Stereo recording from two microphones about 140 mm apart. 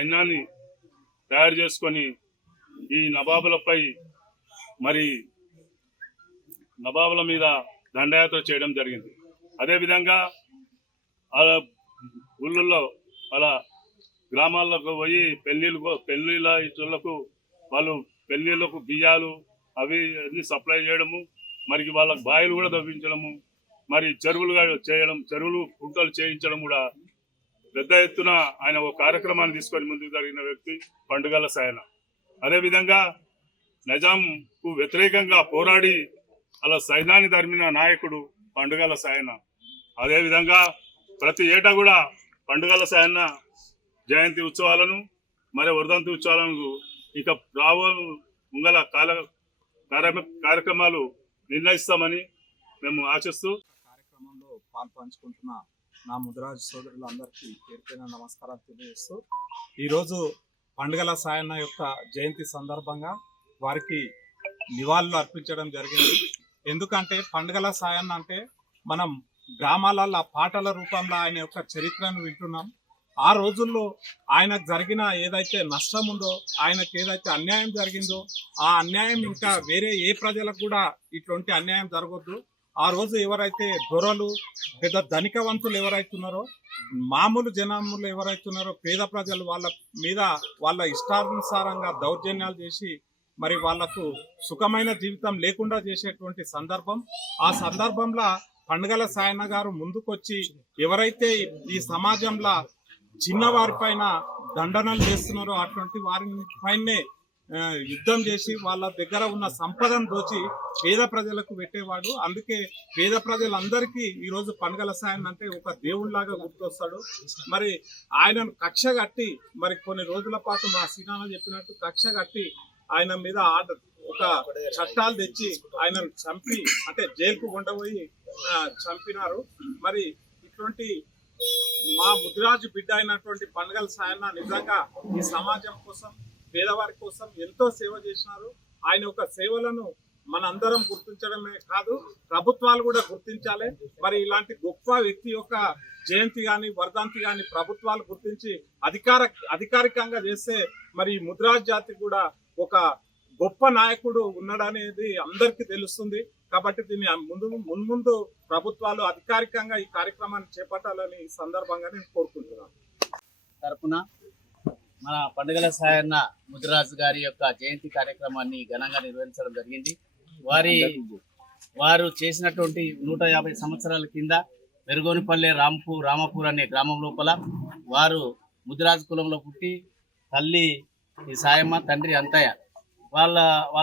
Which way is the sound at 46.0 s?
10° left (ahead or behind).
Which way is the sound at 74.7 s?
5° right (ahead or behind).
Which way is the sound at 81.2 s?
20° left (ahead or behind).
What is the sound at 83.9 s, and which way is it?
Speech, centre (ahead or behind).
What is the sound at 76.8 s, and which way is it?
Speech, 20° left (ahead or behind).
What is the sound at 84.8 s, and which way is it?
Speech, 15° left (ahead or behind).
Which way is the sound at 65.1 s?
25° left (ahead or behind).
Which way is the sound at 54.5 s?
Centre (ahead or behind).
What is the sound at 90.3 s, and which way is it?
Speech, centre (ahead or behind).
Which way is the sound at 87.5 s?
25° left (ahead or behind).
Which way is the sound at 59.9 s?
Centre (ahead or behind).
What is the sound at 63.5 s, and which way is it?
A man's voice, centre (ahead or behind).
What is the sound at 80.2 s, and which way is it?
Speech, centre (ahead or behind).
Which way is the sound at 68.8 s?
25° left (ahead or behind).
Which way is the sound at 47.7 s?
5° left (ahead or behind).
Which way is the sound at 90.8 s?
25° left (ahead or behind).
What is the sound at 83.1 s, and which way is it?
Speech, 25° left (ahead or behind).